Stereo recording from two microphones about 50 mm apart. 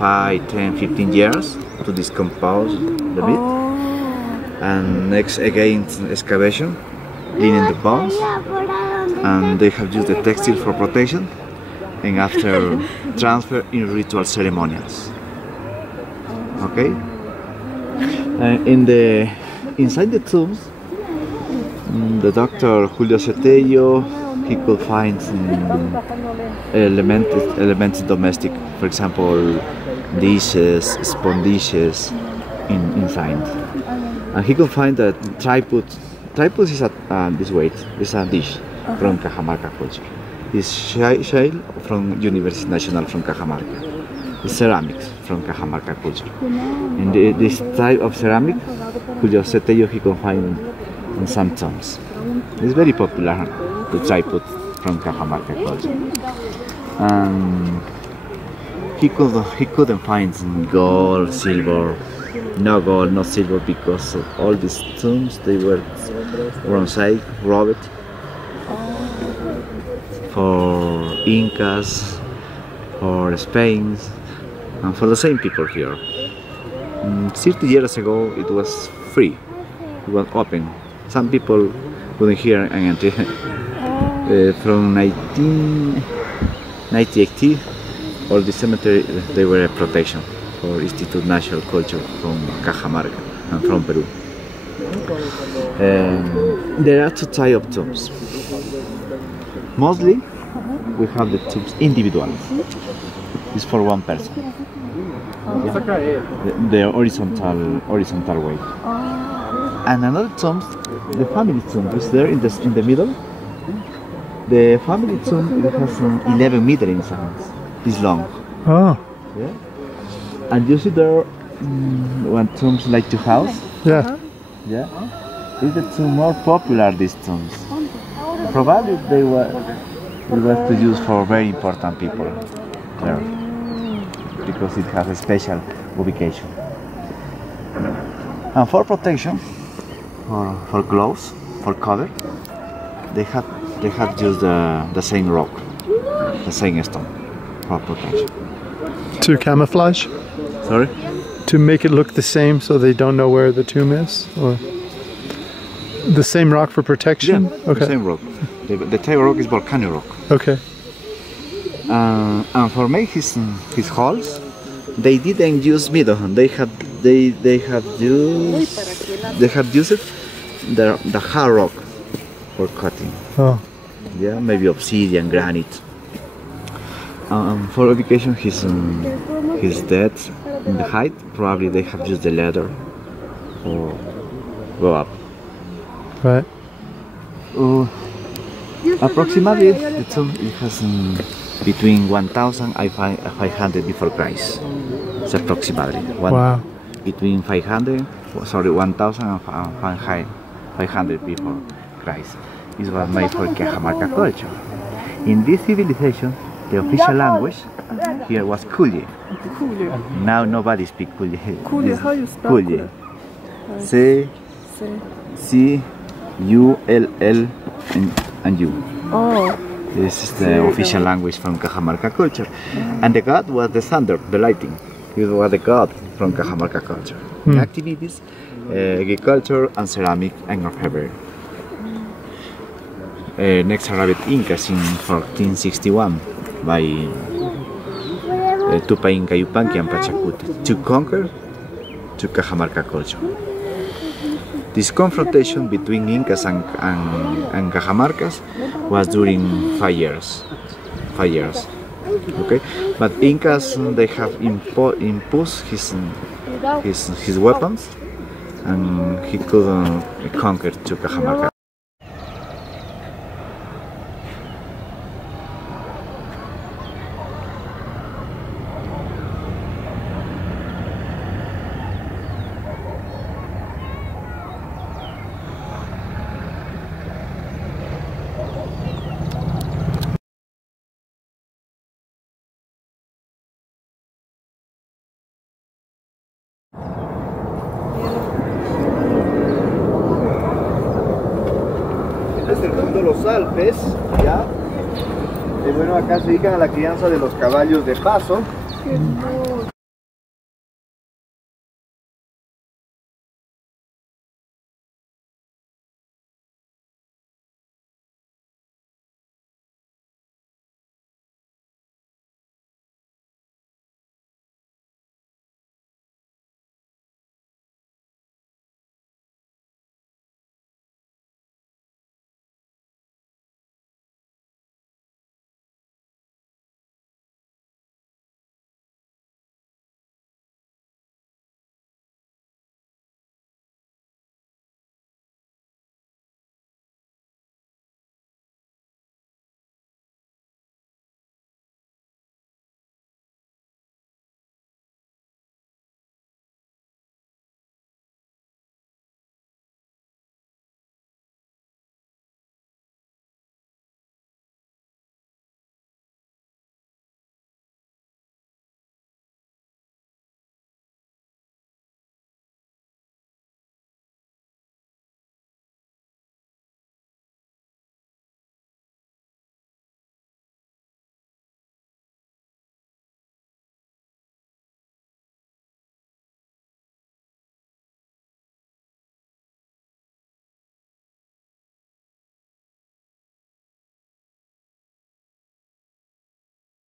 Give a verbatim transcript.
five, ten, fifteen years to decompose the meat. Oh. And next again excavation, cleaning the bones, and they have used the textile for protection, and after transfer in ritual ceremonials. Okay. And in the inside the tombs, the doctor Julio Cetello, he could find um, elements, elements domestic, for example, dishes, spoon dishes in, inside. And he could find that tripod, tripod is a, uh, this weight, is a dish uh-huh. from Cajamarca culture. It's shell from University National from Cajamarca. It's ceramics from Cajamarca culture. And the, this type of ceramic, Julio Cetello, he could find in some tombs. It's very popular, the tripod from Cajamarca culture. Um, he could he couldn't find gold, silver, no gold, no silver, because all these tombs they were bronze, robbed for Incas, for Spain, and for the same people here. Um, thirty years ago it was free, it was open. Some people couldn't hear and enter. Uh, from nineteen eighty, all the cemetery they were a protection for Institute National Culture from Cajamarca and from Peru. Um, there are two types of tombs. Mostly we have the tombs individuals. It's for one person. Yeah. The, the horizontal horizontal way. And another tomb, the family tomb, is there in the in the middle. The family tomb it has um, eleven meters inside. It's long. Oh. Yeah. And you see there um, one tombs like two house. Yeah. Yeah. Is the tomb more popular? These tombs. Probably they were they were to use for very important people there, because it has a special ubication. And for protection, for for clothes, for cover, they have. They have used the, the same rock, the same stone for protection. To camouflage? Sorry? To make it look the same so they don't know where the tomb is? Or the same rock for protection? Yeah, okay. The same rock. The, the type of rock is volcanic rock. Okay. Uh, and for make his, his halls, they didn't use middle. They had they they have used they have used the the hard rock for cutting. Oh. Yeah, maybe obsidian, granite. Um, for ubication, his um, his dead in the height. Probably they have used the ladder or go up. Right. Uh, approximately, the tomb it has um, between one thousand and five hundred before Christ. It's approximately one. Wow. Between five hundred, sorry, one thousand and five hundred before Christ. It was made for Cajamarca culture. In this civilization, the official language here was Cuye. Now nobody speaks Cuye. Cuye, how you spell Cuye? C, C, C, U, L, L, and, and U. Oh. This is the C official language from Cajamarca culture. Mm. And the god was the thunder, the lightning. He was the god from Cajamarca culture. Mm. Activities, uh, agriculture, and ceramic and artillery. Uh, next arrived Incas in fourteen sixty-one by uh, Tupac Inca Yupanqui and Pachacuti to conquer to Cajamarca culture. This confrontation between Incas and, and, and Cajamarcas was during five years. Five years. Okay, but Incas they have impo imposed his his his weapons, and he couldn't conquer to Cajamarca. De los Alpes, ya. Y bueno, acá se dedican a la crianza de los caballos de paso.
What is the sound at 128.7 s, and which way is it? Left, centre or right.
Speech, right.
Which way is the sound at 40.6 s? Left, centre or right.
Centre.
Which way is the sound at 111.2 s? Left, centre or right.
Centre.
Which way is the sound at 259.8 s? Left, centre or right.
Centre.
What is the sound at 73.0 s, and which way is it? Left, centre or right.
Speech, centre.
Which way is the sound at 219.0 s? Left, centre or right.
Left.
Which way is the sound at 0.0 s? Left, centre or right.
Centre.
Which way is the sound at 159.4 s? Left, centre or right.
Centre.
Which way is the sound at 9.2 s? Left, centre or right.
Centre.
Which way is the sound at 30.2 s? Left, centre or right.
Right.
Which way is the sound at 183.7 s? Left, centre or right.
Left.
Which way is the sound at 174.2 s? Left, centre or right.
Centre.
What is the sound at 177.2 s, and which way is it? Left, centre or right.
Speech, centre.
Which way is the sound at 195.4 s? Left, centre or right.
Right.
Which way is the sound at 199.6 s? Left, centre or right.
Right.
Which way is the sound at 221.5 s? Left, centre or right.
Right.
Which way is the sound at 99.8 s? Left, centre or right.
Right.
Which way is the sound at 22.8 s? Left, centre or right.
Centre.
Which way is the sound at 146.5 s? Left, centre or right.
Centre.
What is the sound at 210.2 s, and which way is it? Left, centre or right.
Speech, right.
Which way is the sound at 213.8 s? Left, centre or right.
Right.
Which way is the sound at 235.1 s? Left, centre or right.
Right.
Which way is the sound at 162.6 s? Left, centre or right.
Centre.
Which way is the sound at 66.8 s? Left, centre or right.
Centre.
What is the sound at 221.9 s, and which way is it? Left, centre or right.
Speech, centre.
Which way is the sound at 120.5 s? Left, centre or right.
Centre.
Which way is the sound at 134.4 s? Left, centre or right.
Centre.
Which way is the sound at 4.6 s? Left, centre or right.
Centre.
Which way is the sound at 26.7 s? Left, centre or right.
Centre.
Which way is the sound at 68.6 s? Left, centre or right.
Centre.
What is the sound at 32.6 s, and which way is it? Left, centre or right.
Speech, centre.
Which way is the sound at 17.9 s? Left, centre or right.
Centre.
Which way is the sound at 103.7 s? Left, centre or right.
Centre.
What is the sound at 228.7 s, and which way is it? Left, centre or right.
Speech, centre.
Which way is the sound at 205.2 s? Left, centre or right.
Right.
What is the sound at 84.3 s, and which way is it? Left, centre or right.
Speech, right.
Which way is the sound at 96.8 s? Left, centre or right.
Right.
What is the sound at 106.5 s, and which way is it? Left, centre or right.
Speech, right.